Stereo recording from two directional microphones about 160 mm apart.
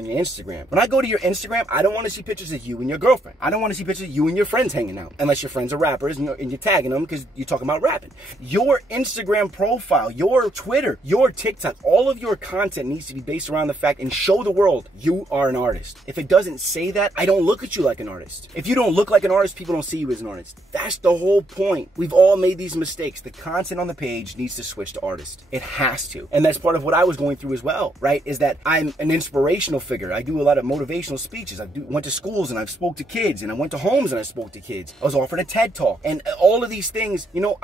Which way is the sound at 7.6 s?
15° right (ahead or behind).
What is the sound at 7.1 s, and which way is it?
Speech, centre (ahead or behind).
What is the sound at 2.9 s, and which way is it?
Speech, centre (ahead or behind).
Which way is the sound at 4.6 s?
20° right (ahead or behind).